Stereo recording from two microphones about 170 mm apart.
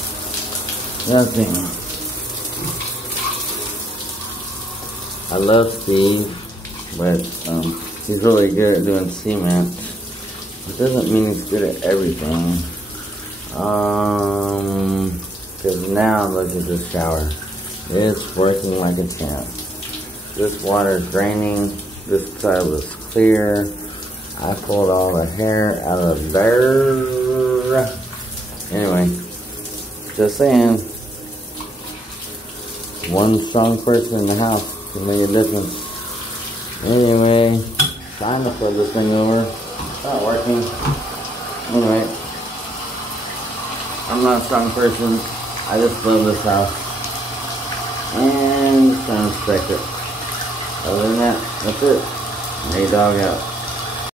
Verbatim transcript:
Yeah, thing. I love Steve, but um, he's really good at doing cement. It doesn't mean he's good at everything. Um, because now look at this shower. It's working like a champ. This water is draining. This side was clear. I pulled all the hair out of there. Anyway, just saying. One strong person in the house can make a difference. Anyway, time to flip this thing over. It's not working. Anyway, I'm not a strong person. I just love this house. And just trying to inspect it. Other than that, that's it. Nay dog out.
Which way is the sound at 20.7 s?
10° left (ahead or behind).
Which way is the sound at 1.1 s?
30° left (ahead or behind).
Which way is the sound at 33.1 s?
25° left (ahead or behind).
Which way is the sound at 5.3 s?
30° left (ahead or behind).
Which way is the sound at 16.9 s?
10° left (ahead or behind).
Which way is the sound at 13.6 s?
5° left (ahead or behind).